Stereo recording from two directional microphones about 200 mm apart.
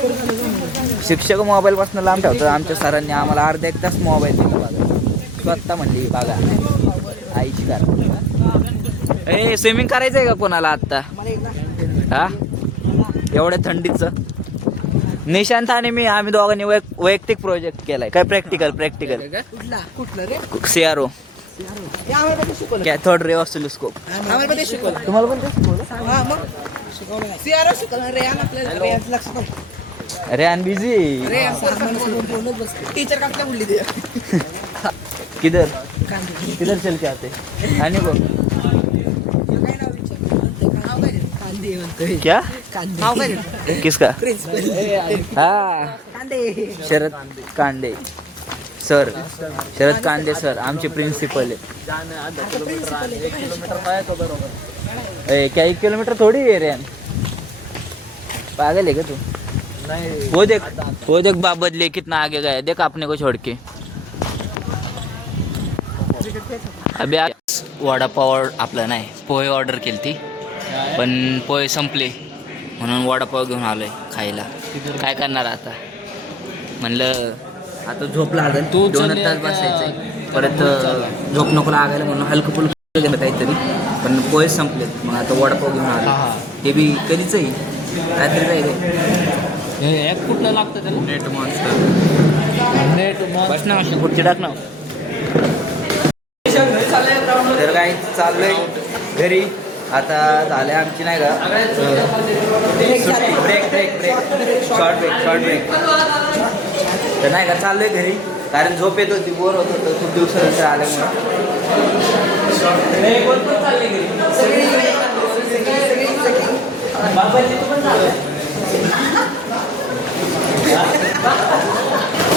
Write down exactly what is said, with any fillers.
शिक्षक मोबाईलपासून लांब ठेवतात. आमच्या सरांनी आम्हाला अर्धा एक तास मोबाईल दिला बघा. स्वतः म्हणली बघा आईची करा. ए स्विमिंग करायचं आहे का कोणाला आत्ता? हा एवढ्या थंडीचं. निशांत आणि मी आम्ही दोघांनी वैयक्तिक प्रोजेक्ट केलाय. काय practical practical CRO cathode ray oscilloscope. तुम्हाला पण रेहान बिझी टीचर का क्या बोलली किधर किधर चल के आते आणि को क्या किसका? हा शरद कांदे सर. शरद कांदे सर आमचे प्रिन्सिपल आहे. क्या एक किलोमीटर थोडी आहे रेहान? पागल है क्या तू? नहीं वो देख वो देख बाप बदले कितना आगे गया. देख अपने को छोड़ के. अबे आज वडापाव आपला नाही पोहे ऑर्डर केली ती पण पोहे संपले म्हणून वडापाव घेऊन आलोय खायला. काय करणार आता म्हणलं आता झोप लागेल. तू दोन तास बसायचं परत झोप नको लागायला म्हणून हलकं फुलकं घेणं काहीतरी. पण पोहे संपलेत मग आता वडापाव घेऊन आलो. ते बी कधीच आहे रात्री काय कुठलं लागतं त्याला? Net monster. नेट बस ना पुढची टाक ना. तर काय चाललंय घरी आता झाले आमची नाही का break break break short break short break. तर नाही का चाललोय घरी कारण झोप येत होती बोर होत होतं खूप दिवसानंतर आल्यामुळे.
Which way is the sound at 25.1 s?
20° right (ahead or behind).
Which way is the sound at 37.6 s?
55° left (ahead or behind).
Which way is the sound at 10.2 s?
15° left (ahead or behind).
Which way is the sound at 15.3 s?
5° left (ahead or behind).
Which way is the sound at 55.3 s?
15° right (ahead or behind).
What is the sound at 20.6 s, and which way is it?
Speech, 5° left (ahead or behind).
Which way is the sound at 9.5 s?
5° right (ahead or behind).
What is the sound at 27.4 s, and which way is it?
Speech, 45° left (ahead or behind).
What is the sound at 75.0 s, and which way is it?
A man's voice, 20° right (ahead or behind).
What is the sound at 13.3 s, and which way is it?
Speech, 15° left (ahead or behind).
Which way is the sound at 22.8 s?
Centre (ahead or behind).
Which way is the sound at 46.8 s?
15° right (ahead or behind).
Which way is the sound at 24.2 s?
50° left (ahead or behind).